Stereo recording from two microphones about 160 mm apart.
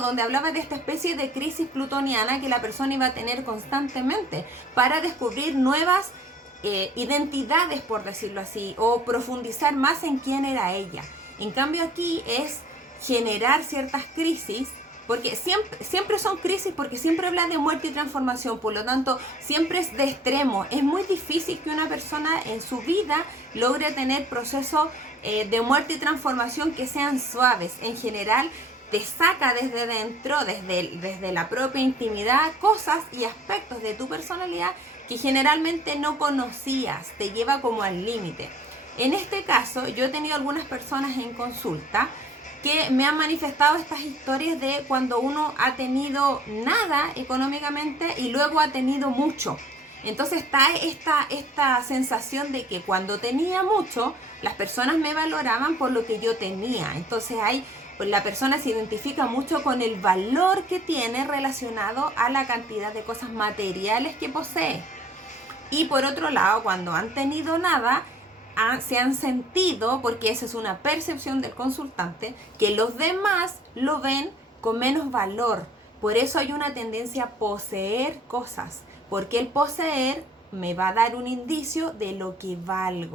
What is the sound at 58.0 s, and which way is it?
A woman's voice, 15° right (ahead or behind).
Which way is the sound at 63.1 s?
15° right (ahead or behind).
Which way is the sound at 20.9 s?
15° right (ahead or behind).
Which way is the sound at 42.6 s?
15° right (ahead or behind).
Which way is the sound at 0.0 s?
15° right (ahead or behind).